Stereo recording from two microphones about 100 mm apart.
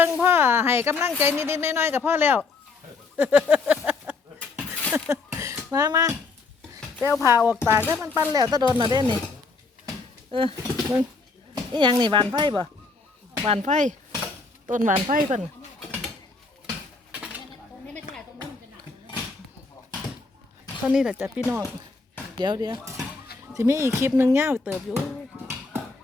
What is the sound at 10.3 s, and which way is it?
Speech, 60° right (ahead or behind).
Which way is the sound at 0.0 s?
20° right (ahead or behind).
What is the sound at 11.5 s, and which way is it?
Speech, 50° right (ahead or behind).